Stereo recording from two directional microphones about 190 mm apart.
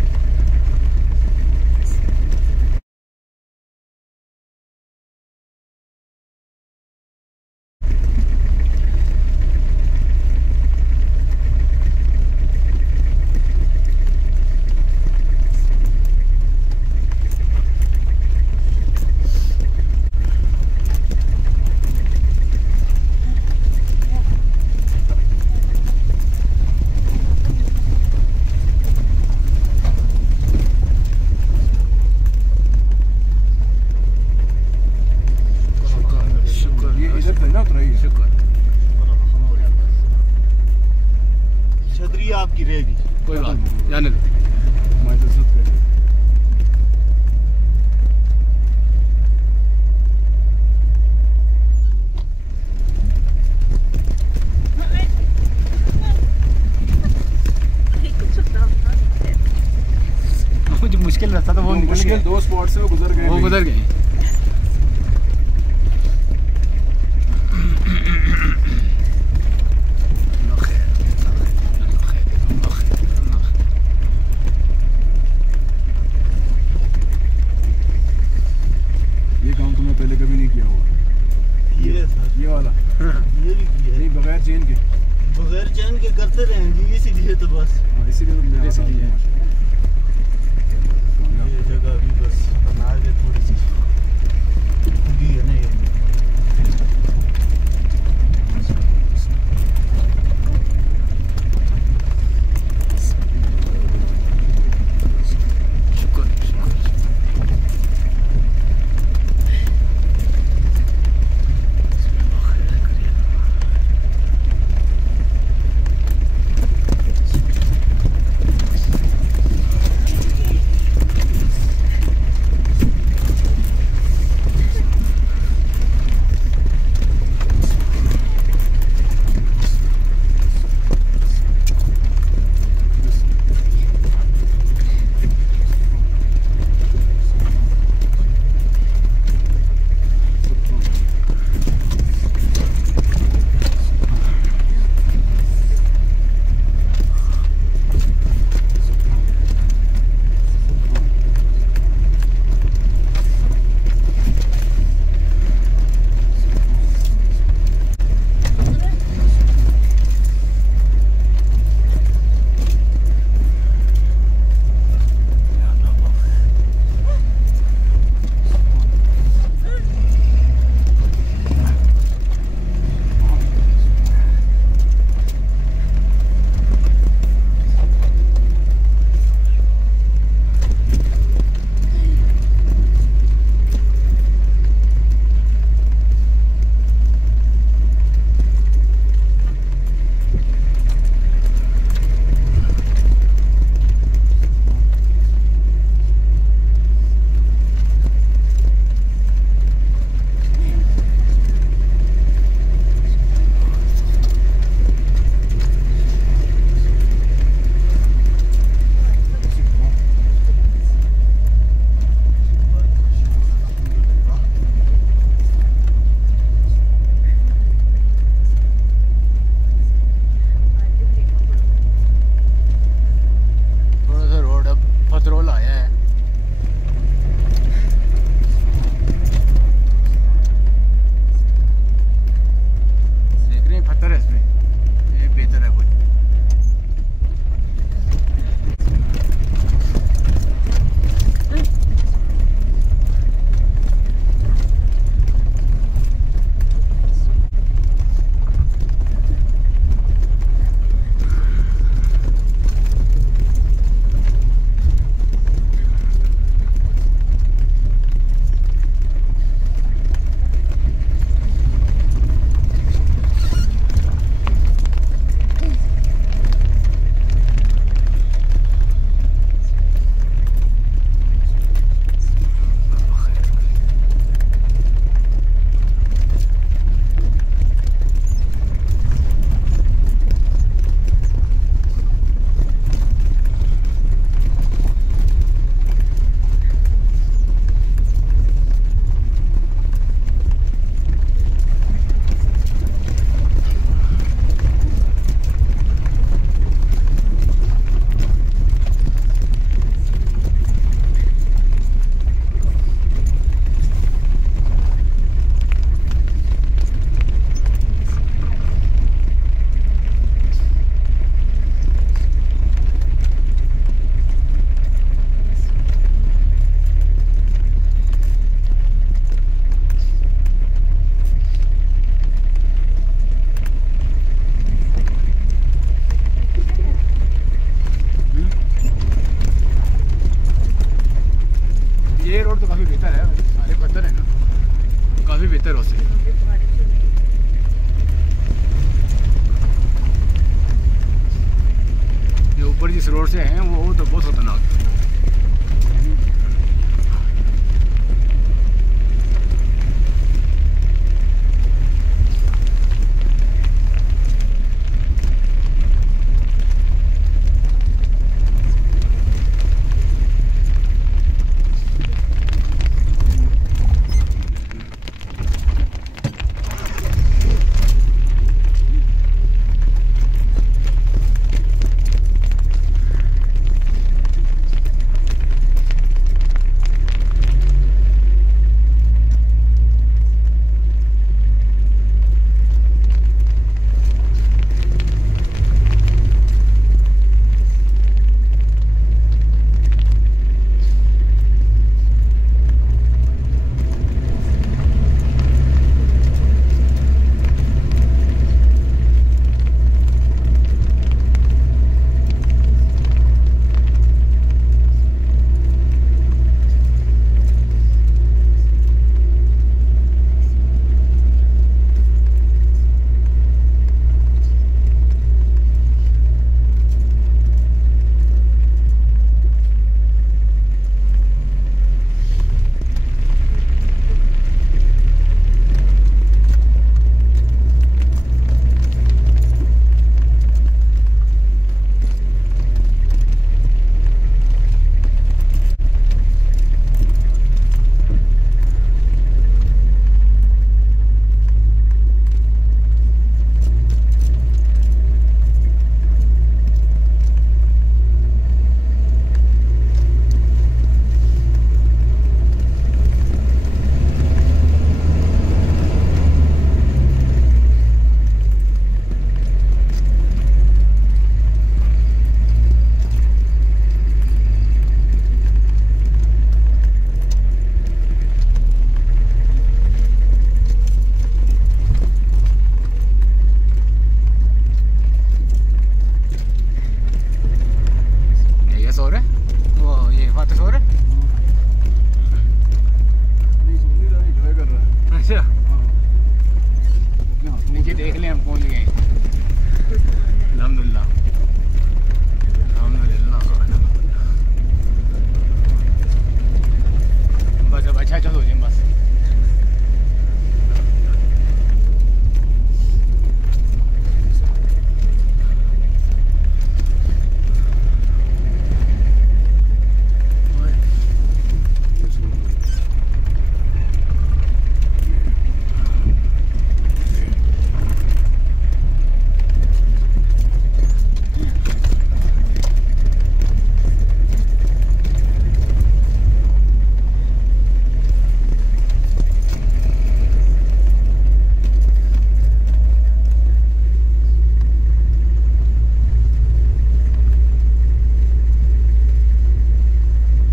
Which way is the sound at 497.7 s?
Centre (ahead or behind).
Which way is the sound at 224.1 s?
20° right (ahead or behind).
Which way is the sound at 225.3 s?
20° right (ahead or behind).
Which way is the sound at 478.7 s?
15° right (ahead or behind).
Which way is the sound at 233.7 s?
15° right (ahead or behind).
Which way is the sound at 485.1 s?
15° right (ahead or behind).